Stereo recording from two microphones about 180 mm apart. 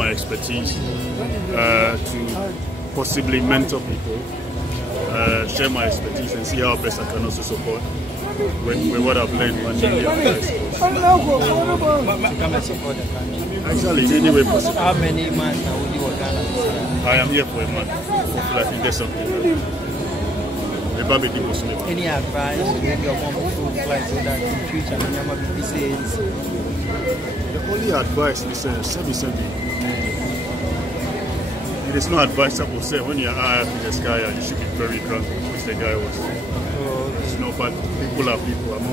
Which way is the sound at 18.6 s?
15° right (ahead or behind).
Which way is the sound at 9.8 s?
85° right.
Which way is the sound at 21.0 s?
25° right (ahead or behind).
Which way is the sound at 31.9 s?
15° right (ahead or behind).